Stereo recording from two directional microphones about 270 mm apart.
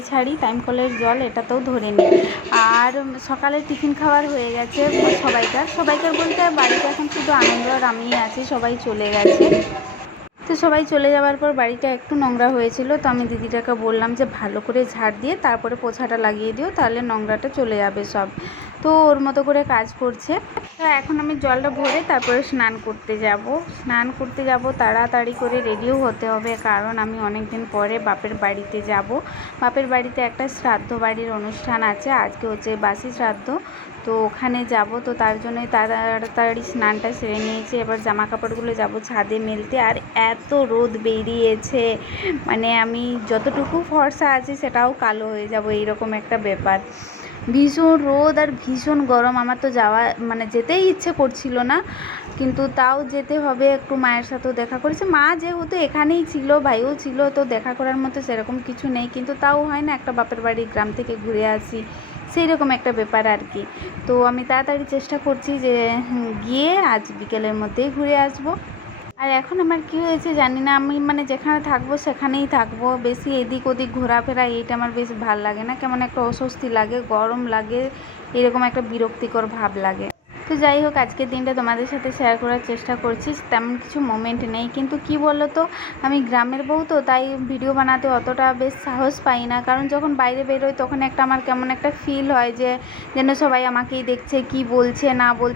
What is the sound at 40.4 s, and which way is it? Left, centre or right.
Speech, centre.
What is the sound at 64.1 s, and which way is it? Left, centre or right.
A woman's voice, centre.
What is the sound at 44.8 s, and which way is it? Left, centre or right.
A woman's voice, left.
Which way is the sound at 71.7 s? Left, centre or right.
Centre.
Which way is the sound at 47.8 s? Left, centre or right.
Centre.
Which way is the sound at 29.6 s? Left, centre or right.
Centre.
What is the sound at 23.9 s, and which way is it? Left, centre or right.
A woman's voice, centre.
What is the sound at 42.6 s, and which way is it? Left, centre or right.
A woman's voice, centre.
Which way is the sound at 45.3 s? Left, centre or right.
Centre.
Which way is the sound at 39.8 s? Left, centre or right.
Left.